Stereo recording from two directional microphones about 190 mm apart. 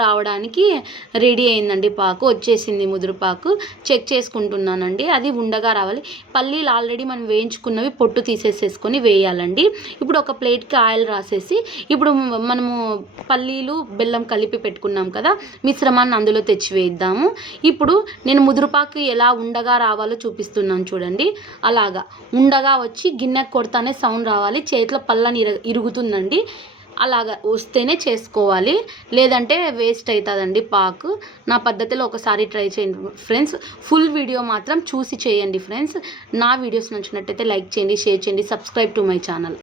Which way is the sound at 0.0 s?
25° right (ahead or behind).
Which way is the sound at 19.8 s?
25° right (ahead or behind).